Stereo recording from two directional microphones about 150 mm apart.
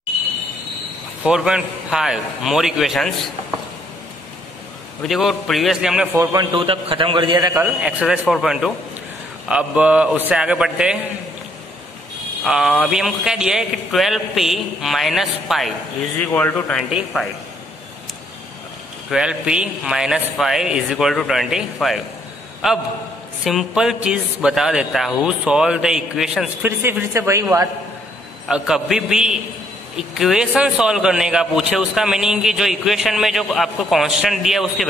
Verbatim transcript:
Four point five more equations. अभी देखो previously हमने फोर पॉइंट टू तक खत्म कर दिया था कल, एक्सरसाइज फोर पॉइंट टू। अब उससे आगे बढ़ते हैं। अभी हमको क्या दिया है कि twelve P minus five is equal to twenty five. Twelve P minus five is equal to twenty five. अब सिंपल चीज बता देता हूँ, सॉल्व द इक्वेशंस। फिर से फिर से वही बात, कभी भी इक्वेशन सॉल्व करने का पूछे उसका मीनिंग कि जो इक्वेशन में जो आपको कांस्टेंट दिया उसकी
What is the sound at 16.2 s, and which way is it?
A man's voice, 10° left (ahead or behind).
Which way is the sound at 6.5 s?
35° right (ahead or behind).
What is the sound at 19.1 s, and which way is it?
A man's voice, 5° right (ahead or behind).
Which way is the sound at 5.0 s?
Centre (ahead or behind).